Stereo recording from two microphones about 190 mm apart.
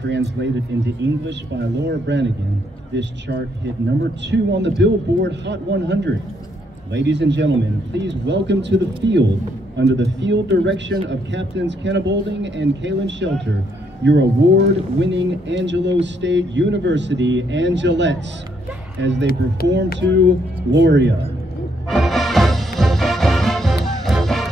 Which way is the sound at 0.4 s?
65° right (ahead or behind).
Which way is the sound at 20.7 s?
70° right (ahead or behind).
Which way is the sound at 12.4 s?
70° right (ahead or behind).